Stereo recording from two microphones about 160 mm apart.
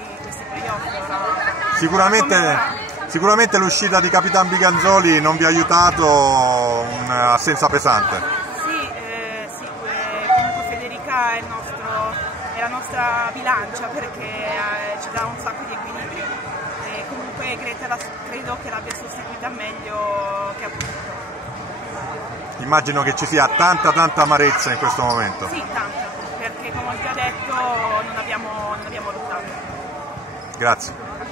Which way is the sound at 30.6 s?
15° right (ahead or behind).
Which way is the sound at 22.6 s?
15° right (ahead or behind).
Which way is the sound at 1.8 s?
15° right (ahead or behind).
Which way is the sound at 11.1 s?
10° right (ahead or behind).